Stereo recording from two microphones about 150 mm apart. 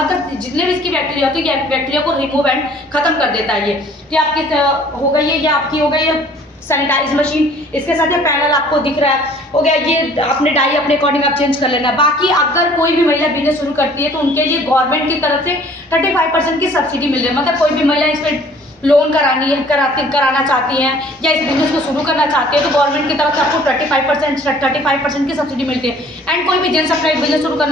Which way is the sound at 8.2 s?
20° left (ahead or behind).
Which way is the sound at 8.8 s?
35° left (ahead or behind).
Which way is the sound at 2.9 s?
5° left (ahead or behind).